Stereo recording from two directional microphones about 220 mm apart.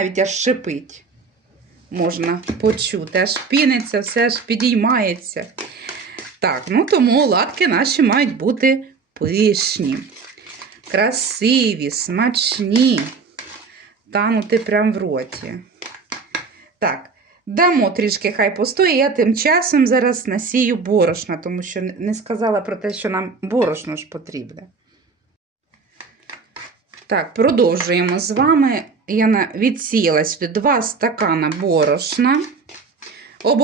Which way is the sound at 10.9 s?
45° right (ahead or behind).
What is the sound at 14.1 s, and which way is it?
Speech, 45° right (ahead or behind).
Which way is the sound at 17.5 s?
40° right (ahead or behind).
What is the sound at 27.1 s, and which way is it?
Speech, 45° right (ahead or behind).